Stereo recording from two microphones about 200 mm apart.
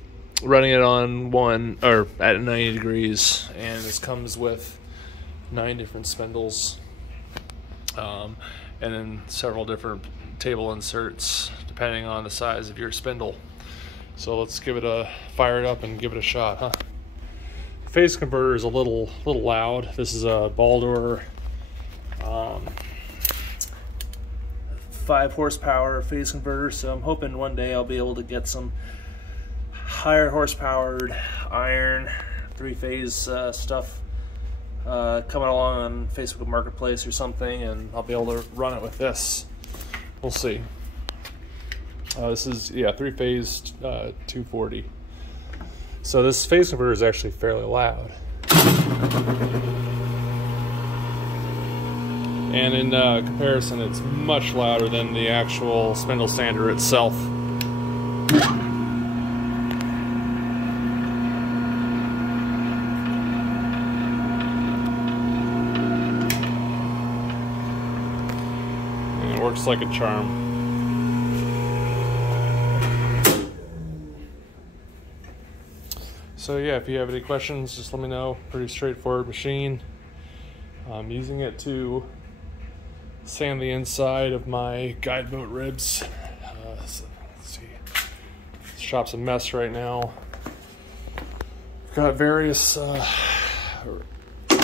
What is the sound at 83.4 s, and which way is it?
Speech, 5° right (ahead or behind).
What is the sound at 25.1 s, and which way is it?
Speech, 10° left (ahead or behind).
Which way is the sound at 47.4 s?
15° right (ahead or behind).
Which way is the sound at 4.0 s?
15° left (ahead or behind).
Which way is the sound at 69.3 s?
Centre (ahead or behind).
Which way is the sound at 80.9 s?
Centre (ahead or behind).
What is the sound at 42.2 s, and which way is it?
Speech, 10° right (ahead or behind).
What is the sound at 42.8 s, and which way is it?
Speech, 35° right (ahead or behind).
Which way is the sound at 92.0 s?
10° left (ahead or behind).